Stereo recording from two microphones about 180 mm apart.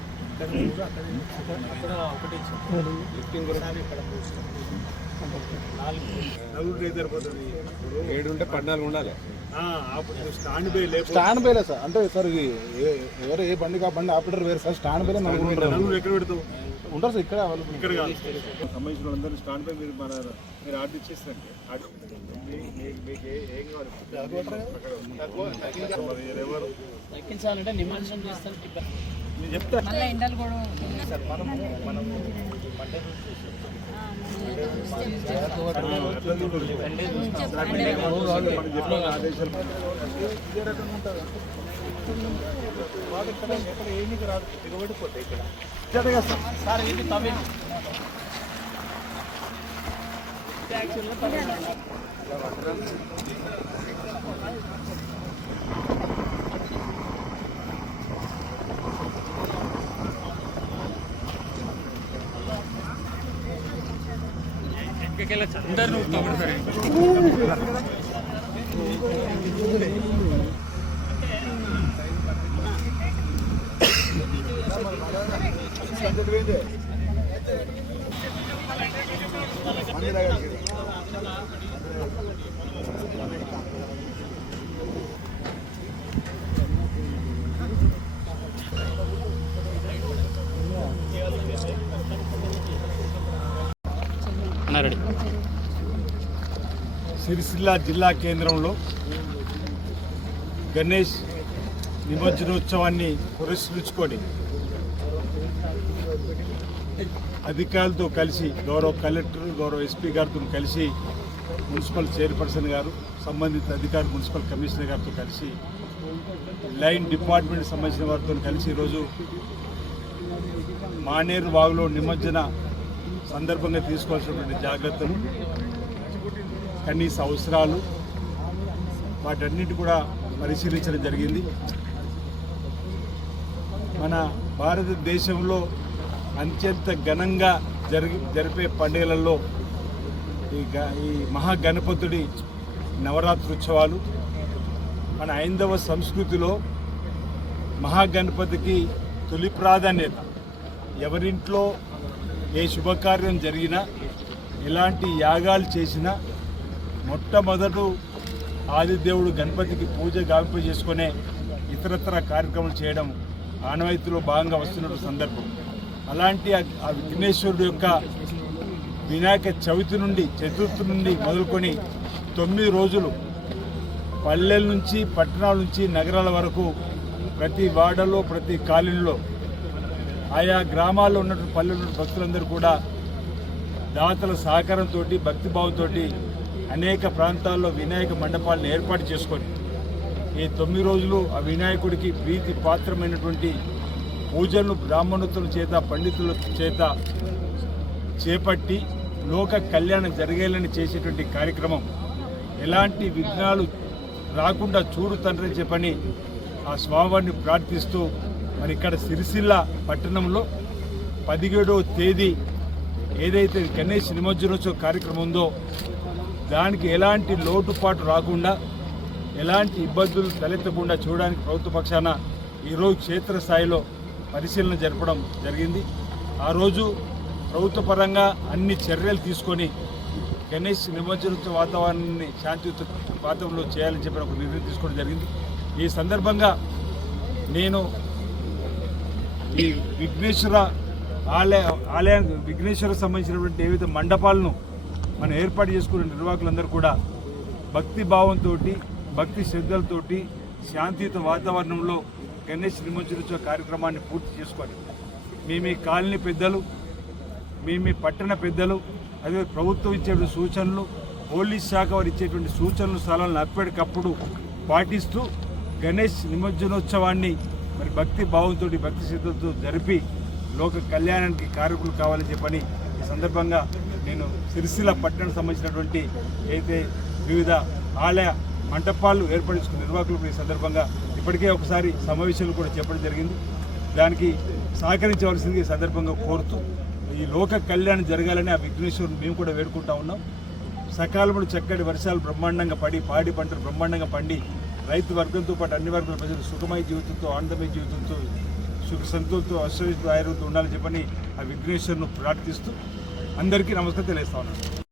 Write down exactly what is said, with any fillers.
ఏడు ఉంటే పద్నాలుగు ఉండాలి. స్టాండ్ బేలే సార్, అంటే సార్ ఇది ఎవరు ఏ బండి ఆ బండి ఆపరేటర్ వేరు సార్, స్టాండ్ బేలే నలుగురు ఉంటారు. ఎక్కడ పెడతావు? ఉంటారు సార్ ఇక్కడ ఇక్కడ సంబంధించిన వాళ్ళందరూ స్టాండ్ బై మీరు మన మీరు ఆర్డర్ ఇచ్చేస్తారండి. మీకు ఏం కావాలి నిమజ్జనం చేస్తాను నేను చెప్తా. ఎండలు కూడా సార్ మనము మనము ఆదేశాలు ఇదే రకంగా ఉంటుంది. ఇక్కడ ఎక్కడ ఏమీ రాదు, దిగబడిపోతాయి ఇక్కడ సార్. ఇది తమిళ అందరు సిరిసిల్ల జిల్లా కేంద్రంలో గణేష్ నిమజ్జనోత్సవాన్ని పురస్కరించుకొని అధికారులతో కలిసి గౌరవ కలెక్టర్ గౌరవ ఎస్పీ గారితో కలిసి మున్సిపల్ చైర్పర్సన్ గారు సంబంధిత అధికారి మున్సిపల్ కమిషనర్ గారితో కలిసి లైన్ డిపార్ట్మెంట్ సంబంధించిన వారితో కలిసి ఈరోజు మానేరు వాగులో నిమజ్జన సందర్భంగా తీసుకోవాల్సినటువంటి జాగ్రత్తలు, కనీస అవసరాలు వాటన్నిటి కూడా పరిశీలించడం జరిగింది. మన భారతదేశంలో అత్యంత ఘనంగా జరిగి జరిపే పండుగలలో ఈ ఈ మహాగణపతుడి నవరాత్రోత్సవాలు. మన హైందవ సంస్కృతిలో మహాగణపతికి తొలి ప్రాధాన్యత. ఎవరింట్లో ఏ శుభకార్యం జరిగినా ఎలాంటి యాగాలు చేసినా మొట్టమొదట ఆదిదేవుడు గణపతికి పూజ గావింప చేసుకునే ఇతరత్ర కార్యక్రమాలు చేయడం ఆనవాయితీలో భాగంగా వస్తున్న సందర్భం. అలాంటి ఆ విఘ్నేశ్వరుడు యొక్క వినాయక చవితి నుండి చతుర్థి నుండి మొదలుకొని తొమ్మిది రోజులు పల్లెల నుంచి పట్టణాల నుంచి నగరాల వరకు ప్రతి వాడలో ప్రతి కాలనీలో ఆయా గ్రామాల్లో ఉన్నటువంటి పల్లెల భక్తులందరూ కూడా దాతల సహకారంతో భక్తిభావంతో అనేక ప్రాంతాల్లో వినాయక మండపాలను ఏర్పాటు చేసుకొని ఈ తొమ్మిది రోజులు ఆ వినాయకుడికి ప్రీతి పాత్రమైనటువంటి పూజలను బ్రాహ్మణోత్తముల చేత పండితుల చేత చేపట్టి లోక కళ్యాణం జరిగేలని చేసేటువంటి కార్యక్రమం. ఎలాంటి విఘ్నాలు రాకుండా చూడు తండ్రి చెప్పని ఆ స్వామివారిని ప్రార్థిస్తూ మరి ఇక్కడ సిరిసిల్ల పట్టణంలో పదిహేడవ తేదీ ఏదైతే గణేష్ నిమజ్జనోత్సవ కార్యక్రమం ఉందో దానికి ఎలాంటి లోటుపాటు రాకుండా ఎలాంటి ఇబ్బందులు తలెత్తకుండా చూడడానికి ప్రభుత్వ పక్షాన ఈరోజు క్షేత్రస్థాయిలో పరిశీలన జరపడం జరిగింది. ఆ రోజు ప్రభుత్వ పరంగా అన్ని చర్యలు తీసుకొని గణేష్ నిమజ్జనోత్సవ వాతావరణాన్ని శాంతియుత వాతావరణంలో చేయాలని చెప్పి ఒక నిర్ణయం తీసుకోవడం జరిగింది. ఈ సందర్భంగా నేను ఈ విఘ్నేశ్వర ఆలయ ఆలయానికి విఘ్నేశ్వర సంబంధించినటువంటి ఏవైతే మండపాలను మనం ఏర్పాటు చేసుకునే నిర్వాహకులందరూ కూడా భక్తి భావంతో భక్తి శ్రద్ధలతోటి శాంతియుత వాతావరణంలో గణేష్ నిమజ్జనోత్సవ కార్యక్రమాన్ని పూర్తి చేసుకొని మీ మీ కాలనీ పెద్దలు మీ మీ పట్టణ పెద్దలు అదే ప్రభుత్వం ఇచ్చేటువంటి సూచనలు పోలీస్ శాఖ వారు ఇచ్చేటువంటి సూచనలు సలహాలను అప్పటికప్పుడు పాటిస్తూ గణేష్ నిమజ్జనోత్సవాన్ని మరి భక్తి భావంతో భక్తి శ్రద్ధలతో జరిపి లోక కళ్యాణానికి కారకులు కావాలని చెప్పని ఈ సందర్భంగా నేను సిరిసిల్ల పట్టణానికి సంబంధించినటువంటి అయితే వివిధ ఆలయ మంటపాలు ఏర్పడించుకున్న నిర్వాహకులకు ఈ సందర్భంగా ఇప్పటికే ఒకసారి సమావేశాలు కూడా చెప్పడం జరిగింది. దానికి సహకరించవలసింది ఈ సందర్భంగా కోరుతూ ఈ లోక కళ్యాణం జరగాలని ఆ విఘ్నేశ్వరుని మేము కూడా వేడుకుంటా ఉన్నాం. సకాలంలో చక్కటి వర్షాలు బ్రహ్మాండంగా పడి పాడి పంటలు బ్రహ్మాండంగా పండి రైతు వర్గంతో పాటు అన్ని వర్గాల ప్రజలు సుఖమయ జీవితంతో ఆనందమయ జీవితంతో సుఖ సంతోషంతో అశ్వయుతో ఆయుర్వేదంతో ఉండాలని చెప్పని ఆ విఘ్నేశ్వరుని ప్రార్థిస్తూ అందరికీ నమస్కారం తెలియజేస్తా ఉన్నాను.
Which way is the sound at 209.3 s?
Centre (ahead or behind).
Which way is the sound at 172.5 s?
5° right (ahead or behind).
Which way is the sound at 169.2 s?
5° left (ahead or behind).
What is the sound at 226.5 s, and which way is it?
Speech, centre (ahead or behind).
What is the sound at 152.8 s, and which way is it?
Speech, centre (ahead or behind).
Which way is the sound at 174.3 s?
Centre (ahead or behind).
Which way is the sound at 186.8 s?
Centre (ahead or behind).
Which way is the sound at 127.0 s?
Centre (ahead or behind).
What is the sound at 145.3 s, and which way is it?
Speech, centre (ahead or behind).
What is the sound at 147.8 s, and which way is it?
Speech, 5° left (ahead or behind).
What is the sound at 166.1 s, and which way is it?
Speech, centre (ahead or behind).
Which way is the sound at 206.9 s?
Centre (ahead or behind).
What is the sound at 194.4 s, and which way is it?
Speech, centre (ahead or behind).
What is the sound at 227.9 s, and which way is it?
Speech, centre (ahead or behind).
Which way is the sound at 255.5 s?
5° left (ahead or behind).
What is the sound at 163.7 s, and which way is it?
Speech, centre (ahead or behind).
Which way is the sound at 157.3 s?
Centre (ahead or behind).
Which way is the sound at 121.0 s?
10° left (ahead or behind).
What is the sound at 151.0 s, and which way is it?
Speech, centre (ahead or behind).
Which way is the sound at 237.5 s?
Centre (ahead or behind).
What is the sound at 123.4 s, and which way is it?
Speech, centre (ahead or behind).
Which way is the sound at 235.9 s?
Centre (ahead or behind).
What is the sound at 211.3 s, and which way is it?
Speech, 5° right (ahead or behind).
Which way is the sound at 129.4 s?
Centre (ahead or behind).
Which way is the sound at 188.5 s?
Centre (ahead or behind).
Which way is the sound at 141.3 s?
Centre (ahead or behind).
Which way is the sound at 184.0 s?
5° left (ahead or behind).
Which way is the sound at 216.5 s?
Centre (ahead or behind).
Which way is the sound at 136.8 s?
Centre (ahead or behind).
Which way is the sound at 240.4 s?
Centre (ahead or behind).